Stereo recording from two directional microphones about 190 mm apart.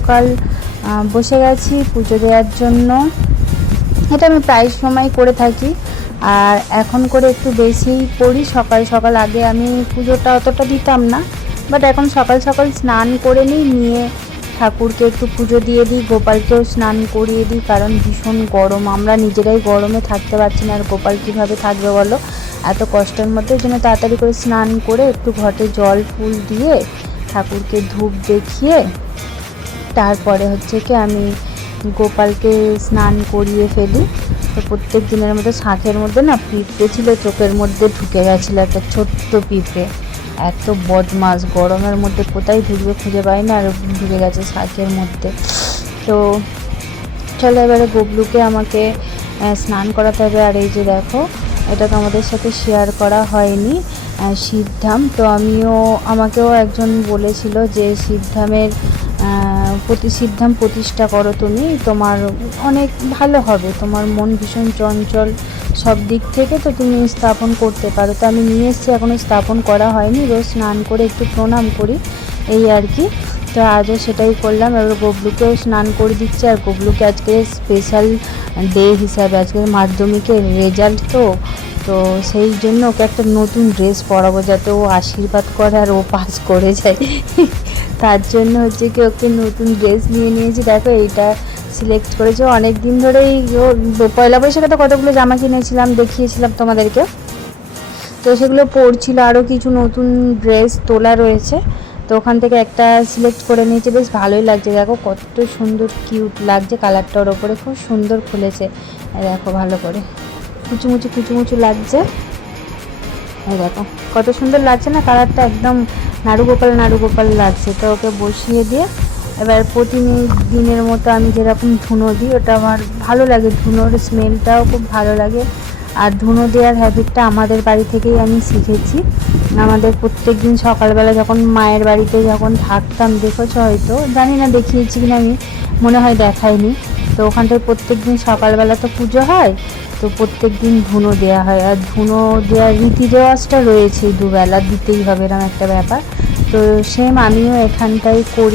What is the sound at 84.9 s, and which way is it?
A woman's voice, 20° left (ahead or behind).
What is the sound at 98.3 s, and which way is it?
A woman's voice, 20° left (ahead or behind).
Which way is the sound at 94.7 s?
15° left (ahead or behind).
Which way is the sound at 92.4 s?
20° left (ahead or behind).